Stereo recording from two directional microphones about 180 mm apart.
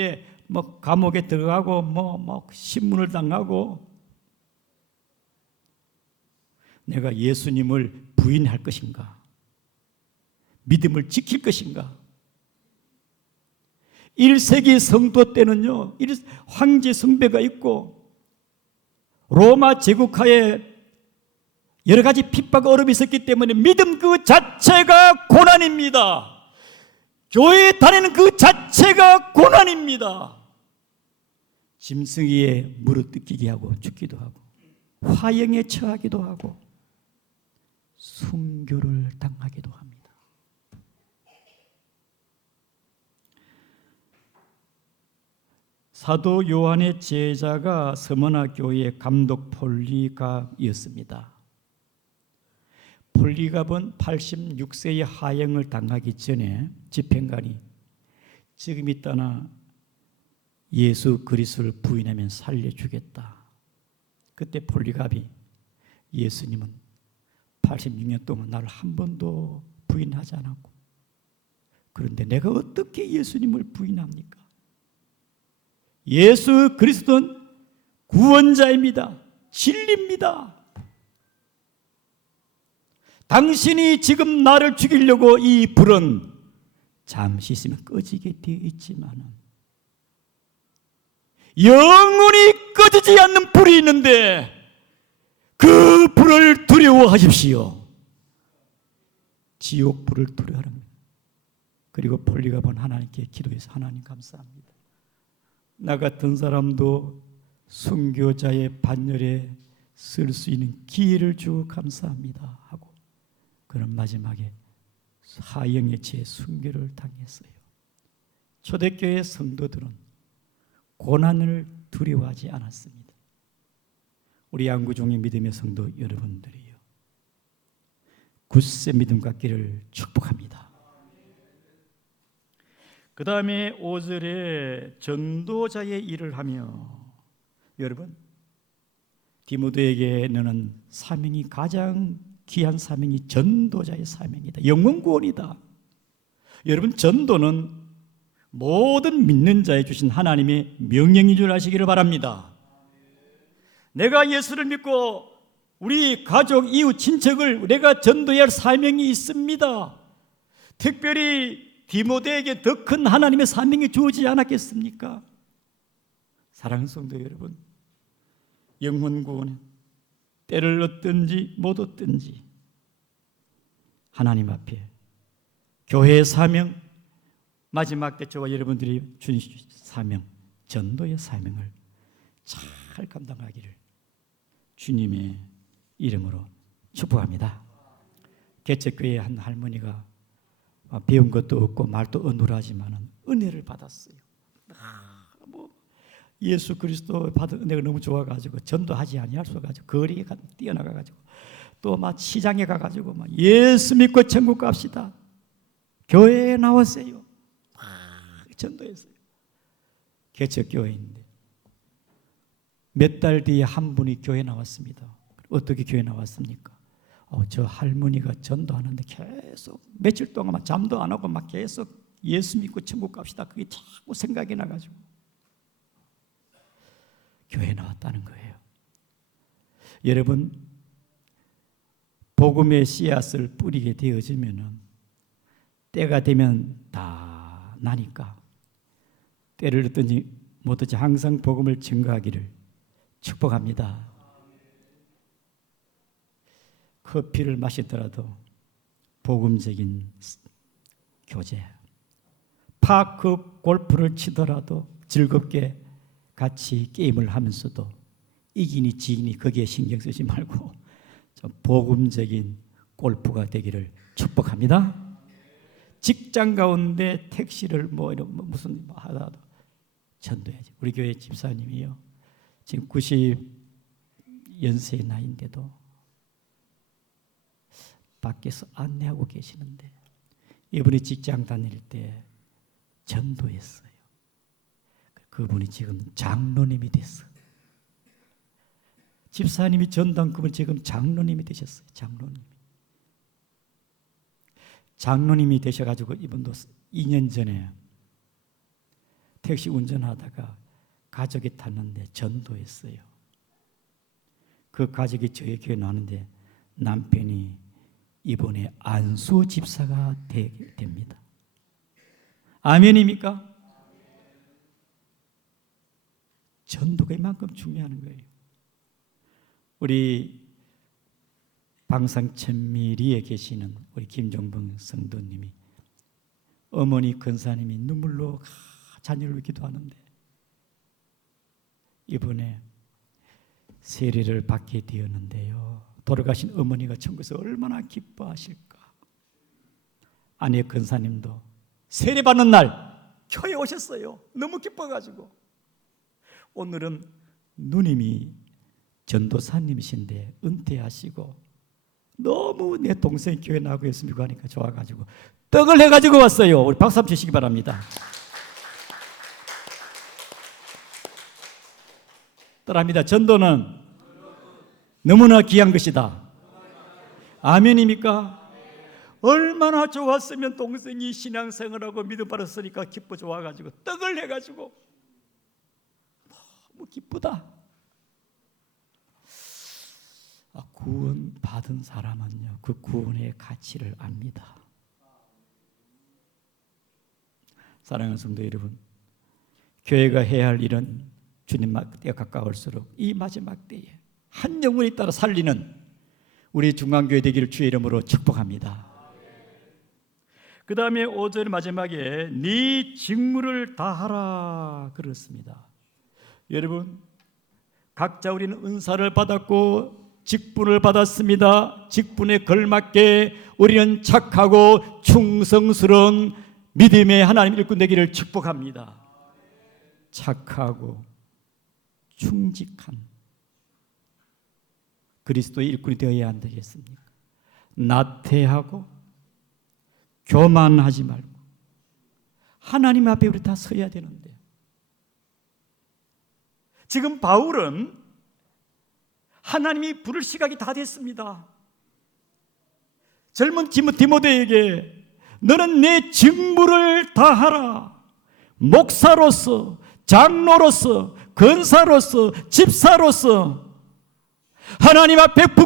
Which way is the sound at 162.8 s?
40° right (ahead or behind).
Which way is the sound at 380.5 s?
45° right (ahead or behind).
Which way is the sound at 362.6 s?
40° right (ahead or behind).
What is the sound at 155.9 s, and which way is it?
A man's voice, 25° right (ahead or behind).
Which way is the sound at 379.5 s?
Centre (ahead or behind).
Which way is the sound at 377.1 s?
45° right (ahead or behind).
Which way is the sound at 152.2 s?
25° right (ahead or behind).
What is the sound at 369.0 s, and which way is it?
Speech, 20° right (ahead or behind).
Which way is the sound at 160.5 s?
25° right (ahead or behind).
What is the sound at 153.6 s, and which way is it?
A man's voice, 20° right (ahead or behind).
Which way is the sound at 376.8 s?
20° right (ahead or behind).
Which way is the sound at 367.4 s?
40° right (ahead or behind).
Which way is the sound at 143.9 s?
45° right (ahead or behind).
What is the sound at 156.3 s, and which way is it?
A man's voice, 40° right (ahead or behind).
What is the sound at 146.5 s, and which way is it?
A man's voice, 30° right (ahead or behind).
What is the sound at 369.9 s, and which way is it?
A man's voice, centre (ahead or behind).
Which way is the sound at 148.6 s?
40° right (ahead or behind).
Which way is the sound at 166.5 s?
30° right (ahead or behind).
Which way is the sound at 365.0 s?
45° right (ahead or behind).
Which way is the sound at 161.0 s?
10° right (ahead or behind).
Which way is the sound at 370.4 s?
10° left (ahead or behind).